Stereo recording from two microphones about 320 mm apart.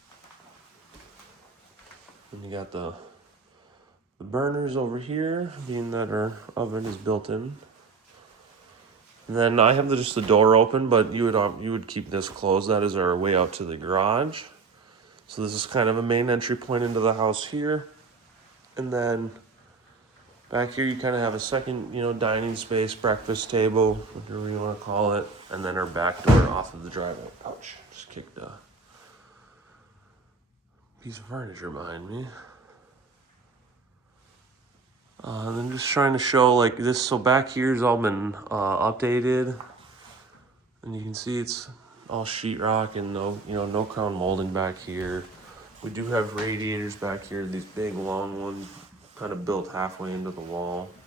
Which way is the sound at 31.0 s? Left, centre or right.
Centre.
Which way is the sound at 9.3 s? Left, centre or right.
Centre.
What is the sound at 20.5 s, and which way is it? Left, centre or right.
Speech, centre.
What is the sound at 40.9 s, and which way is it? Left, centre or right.
Speech, centre.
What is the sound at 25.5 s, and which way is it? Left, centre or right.
Speech, centre.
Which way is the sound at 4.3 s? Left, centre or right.
Centre.